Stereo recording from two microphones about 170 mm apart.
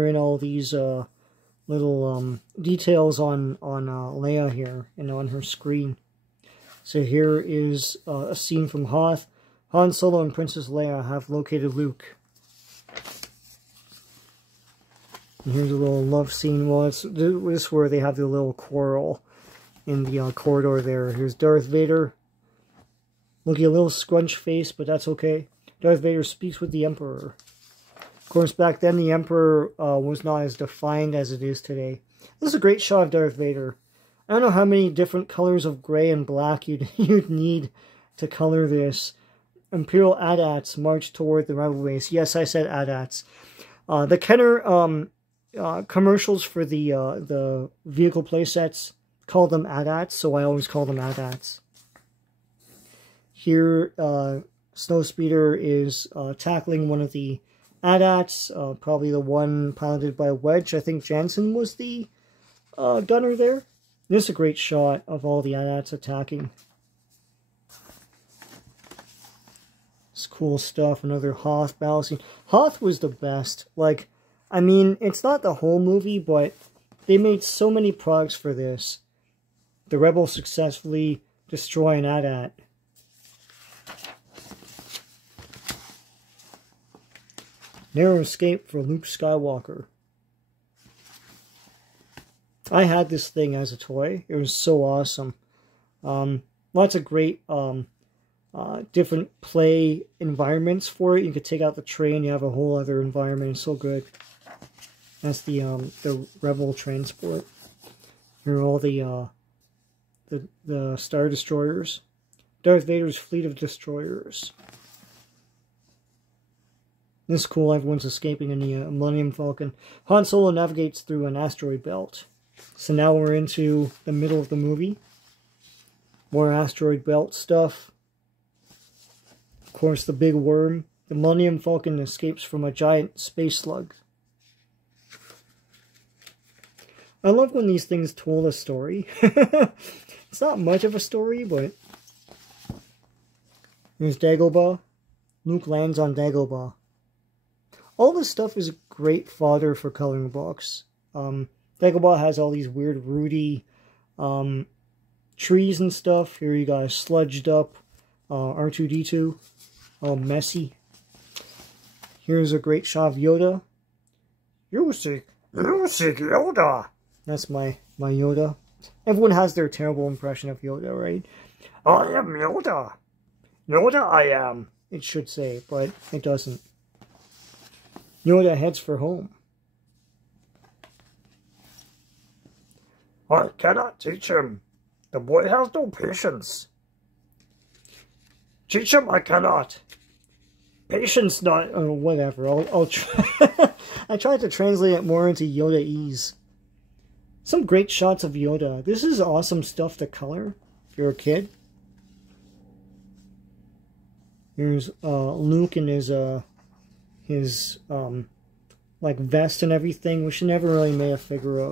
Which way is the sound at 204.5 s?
40° right (ahead or behind).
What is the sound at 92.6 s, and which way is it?
Speech, 45° right (ahead or behind).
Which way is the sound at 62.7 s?
35° right (ahead or behind).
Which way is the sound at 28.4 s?
25° right (ahead or behind).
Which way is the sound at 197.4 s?
35° right (ahead or behind).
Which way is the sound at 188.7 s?
30° right (ahead or behind).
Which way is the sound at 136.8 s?
50° right (ahead or behind).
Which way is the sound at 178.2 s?
40° right (ahead or behind).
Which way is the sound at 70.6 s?
40° right (ahead or behind).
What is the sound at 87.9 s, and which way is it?
Speech, 50° right (ahead or behind).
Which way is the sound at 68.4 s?
20° right (ahead or behind).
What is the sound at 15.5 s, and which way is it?
Speech, 35° right (ahead or behind).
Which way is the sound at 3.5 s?
20° right (ahead or behind).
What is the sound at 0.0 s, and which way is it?
Speech, 30° right (ahead or behind).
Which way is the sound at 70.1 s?
30° right (ahead or behind).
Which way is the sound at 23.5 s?
30° right (ahead or behind).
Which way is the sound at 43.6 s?
10° right (ahead or behind).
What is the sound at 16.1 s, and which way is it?
Speech, 15° right (ahead or behind).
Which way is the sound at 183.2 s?
30° right (ahead or behind).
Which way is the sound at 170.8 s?
35° right (ahead or behind).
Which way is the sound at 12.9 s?
20° right (ahead or behind).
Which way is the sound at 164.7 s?
35° right (ahead or behind).